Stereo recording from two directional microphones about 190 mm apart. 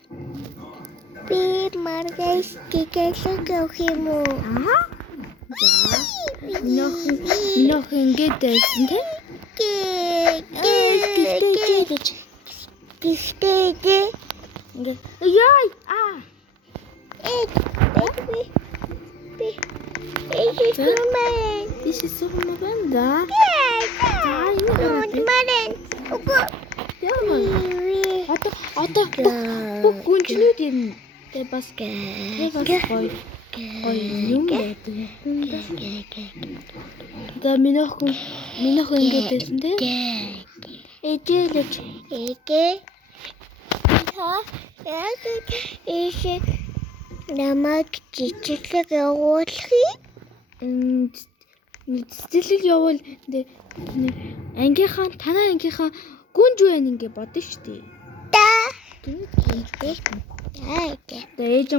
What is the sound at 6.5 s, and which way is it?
A child's voice, 55° left (ahead or behind).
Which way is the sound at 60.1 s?
90° left.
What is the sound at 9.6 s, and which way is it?
A child's voice, 5° right (ahead or behind).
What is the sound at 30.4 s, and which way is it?
Speech, 40° left (ahead or behind).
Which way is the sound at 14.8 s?
35° left (ahead or behind).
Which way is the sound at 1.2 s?
15° right (ahead or behind).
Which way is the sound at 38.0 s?
5° left (ahead or behind).